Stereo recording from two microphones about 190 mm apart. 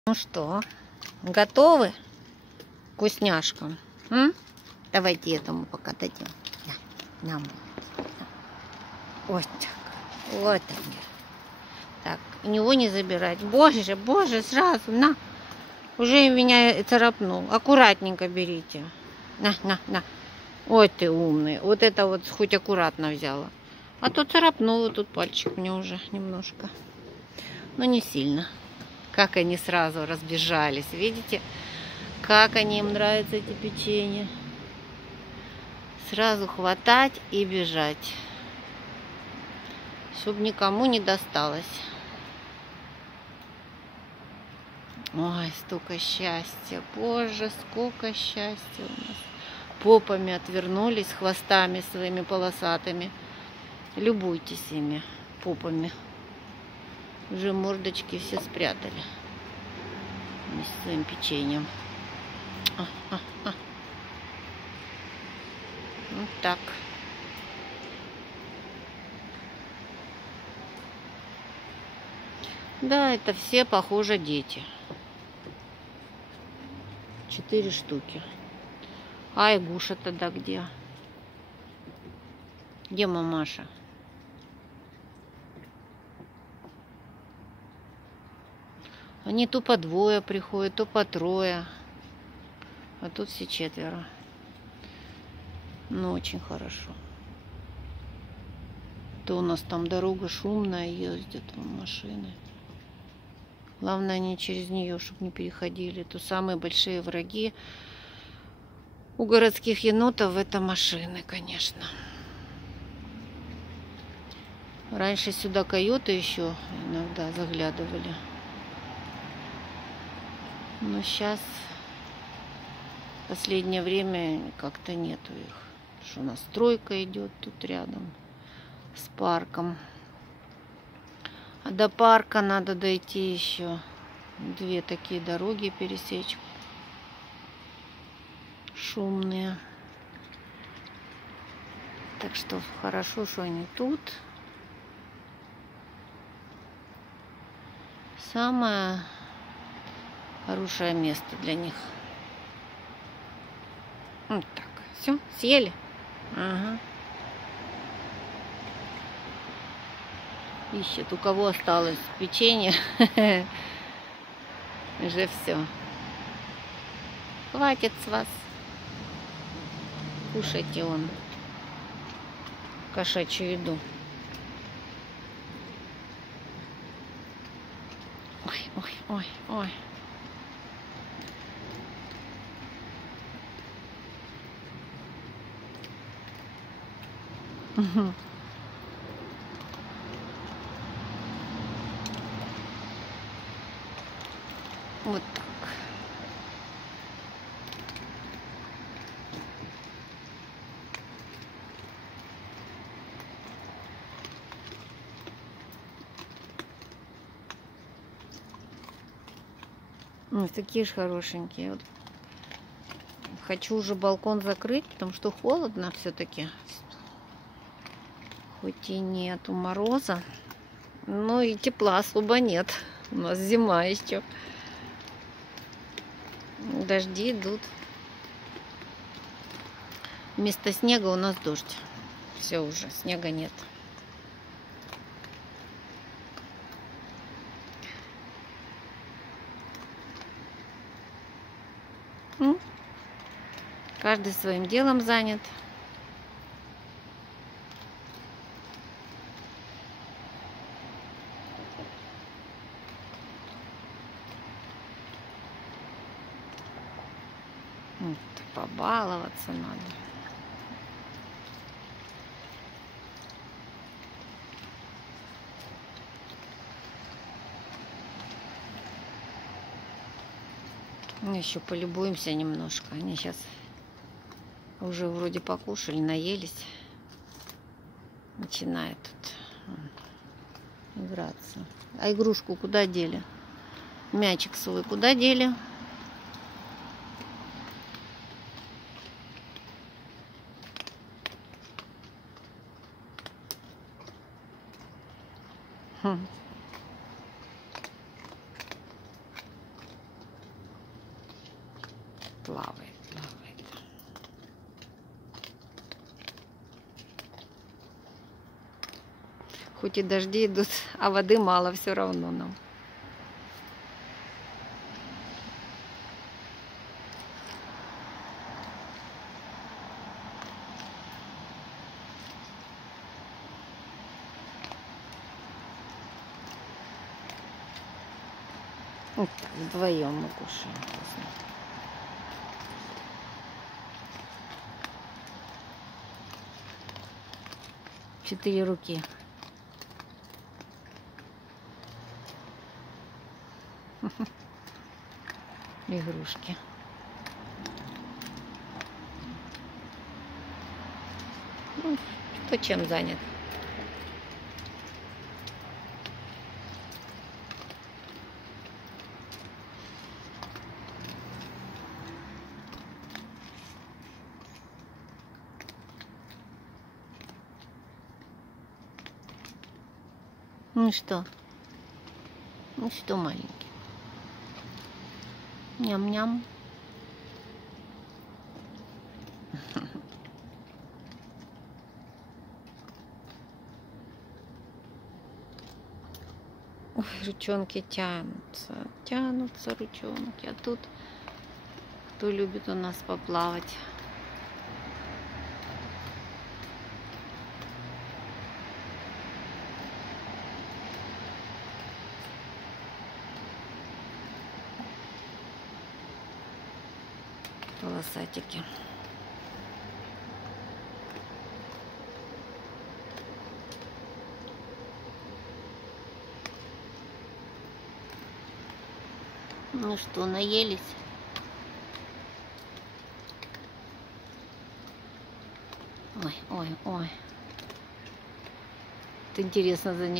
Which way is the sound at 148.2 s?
Centre (ahead or behind).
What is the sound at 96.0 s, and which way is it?
Speech, 5° right (ahead or behind).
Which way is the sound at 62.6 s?
Centre (ahead or behind).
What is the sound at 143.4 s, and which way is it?
Speech, 10° left (ahead or behind).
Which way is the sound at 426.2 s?
5° right (ahead or behind).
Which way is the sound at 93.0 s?
Centre (ahead or behind).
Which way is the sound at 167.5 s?
Centre (ahead or behind).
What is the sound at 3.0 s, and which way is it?
Speech, centre (ahead or behind).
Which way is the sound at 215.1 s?
5° right (ahead or behind).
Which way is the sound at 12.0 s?
5° right (ahead or behind).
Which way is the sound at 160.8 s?
5° right (ahead or behind).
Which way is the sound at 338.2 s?
5° right (ahead or behind).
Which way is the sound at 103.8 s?
Centre (ahead or behind).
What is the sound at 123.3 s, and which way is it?
Speech, centre (ahead or behind).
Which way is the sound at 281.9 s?
15° right (ahead or behind).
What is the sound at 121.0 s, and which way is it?
Speech, centre (ahead or behind).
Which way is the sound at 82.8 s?
Centre (ahead or behind).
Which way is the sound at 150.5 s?
Centre (ahead or behind).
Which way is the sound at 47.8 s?
Centre (ahead or behind).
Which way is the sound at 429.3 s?
5° right (ahead or behind).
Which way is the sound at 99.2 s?
Centre (ahead or behind).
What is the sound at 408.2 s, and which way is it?
Speech, 5° right (ahead or behind).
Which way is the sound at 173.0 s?
Centre (ahead or behind).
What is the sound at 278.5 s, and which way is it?
Speech, centre (ahead or behind).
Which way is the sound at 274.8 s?
5° left (ahead or behind).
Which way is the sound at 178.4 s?
Centre (ahead or behind).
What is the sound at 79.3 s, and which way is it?
Speech, centre (ahead or behind).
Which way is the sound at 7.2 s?
15° right (ahead or behind).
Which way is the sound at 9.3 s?
10° right (ahead or behind).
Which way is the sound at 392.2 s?
Centre (ahead or behind).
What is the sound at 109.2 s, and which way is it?
Speech, centre (ahead or behind).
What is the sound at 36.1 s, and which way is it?
Speech, centre (ahead or behind).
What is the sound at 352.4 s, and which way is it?
Speech, centre (ahead or behind).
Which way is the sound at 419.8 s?
5° right (ahead or behind).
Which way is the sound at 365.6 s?
5° right (ahead or behind).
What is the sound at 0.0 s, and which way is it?
Speech, 5° right (ahead or behind).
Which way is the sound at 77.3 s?
15° right (ahead or behind).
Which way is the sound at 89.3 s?
Centre (ahead or behind).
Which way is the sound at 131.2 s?
Centre (ahead or behind).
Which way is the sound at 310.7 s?
5° left (ahead or behind).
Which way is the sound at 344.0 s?
Centre (ahead or behind).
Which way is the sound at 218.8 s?
5° left (ahead or behind).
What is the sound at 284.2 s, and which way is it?
Speech, centre (ahead or behind).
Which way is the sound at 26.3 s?
15° right (ahead or behind).